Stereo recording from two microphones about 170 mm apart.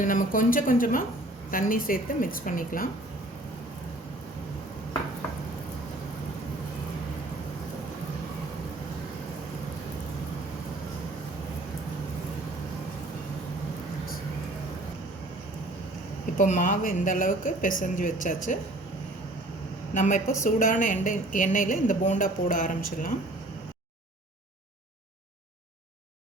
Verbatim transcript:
நம்ம கொஞ்சம் கொஞ்சமாக தண்ணி சேர்த்து மிக்ஸ் பண்ணிக்கலாம். இப்போ மாவு இந்த அளவுக்கு பிசைஞ்சு வச்சாச்சு. நம்ம இப்போ சூடான எண்ணெய் எண்ணெயில் இந்த போண்டா போட ஆரம்பிச்சிடலாம்.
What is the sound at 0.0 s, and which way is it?
A woman's voice, 50° left (ahead or behind).